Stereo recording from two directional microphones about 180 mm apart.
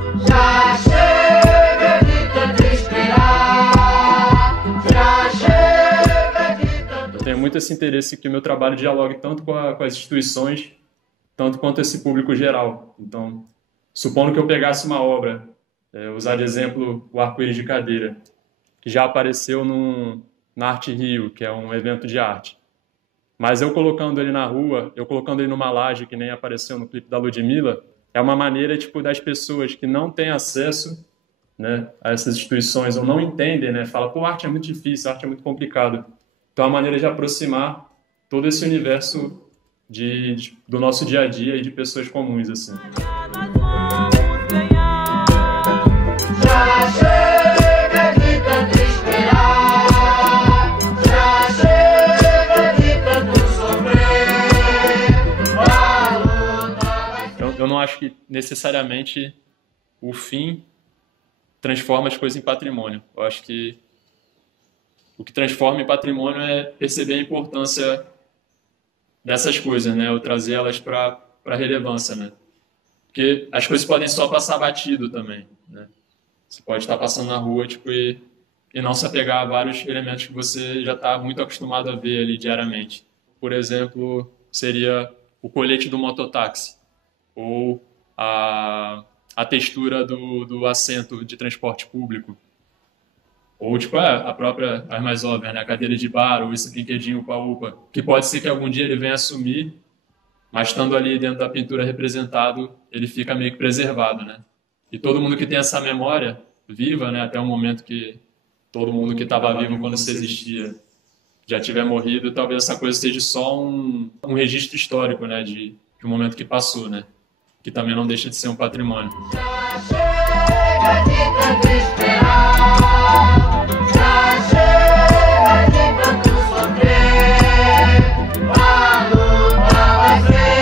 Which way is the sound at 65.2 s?
40° right (ahead or behind).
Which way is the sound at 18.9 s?
40° right (ahead or behind).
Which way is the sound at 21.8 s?
40° right (ahead or behind).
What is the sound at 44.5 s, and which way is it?
Music, centre (ahead or behind).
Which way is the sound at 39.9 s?
40° right (ahead or behind).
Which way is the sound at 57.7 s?
40° right (ahead or behind).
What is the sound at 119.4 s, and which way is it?
Music, centre (ahead or behind).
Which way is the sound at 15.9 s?
40° right (ahead or behind).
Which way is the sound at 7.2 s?
40° right (ahead or behind).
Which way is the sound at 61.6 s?
35° right (ahead or behind).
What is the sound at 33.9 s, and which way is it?
Speech, 40° right (ahead or behind).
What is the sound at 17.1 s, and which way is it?
Speech, 40° right (ahead or behind).